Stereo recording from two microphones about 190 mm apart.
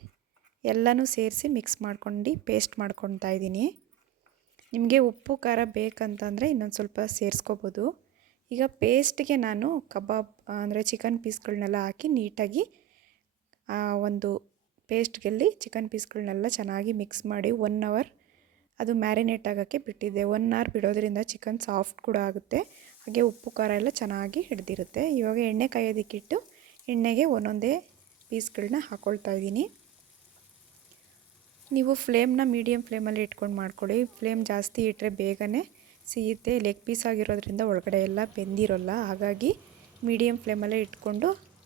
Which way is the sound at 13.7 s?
50° right (ahead or behind).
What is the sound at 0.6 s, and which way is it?
A woman's voice, 50° right (ahead or behind).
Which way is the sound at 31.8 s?
50° right (ahead or behind).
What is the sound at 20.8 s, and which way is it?
Speech, 45° right (ahead or behind).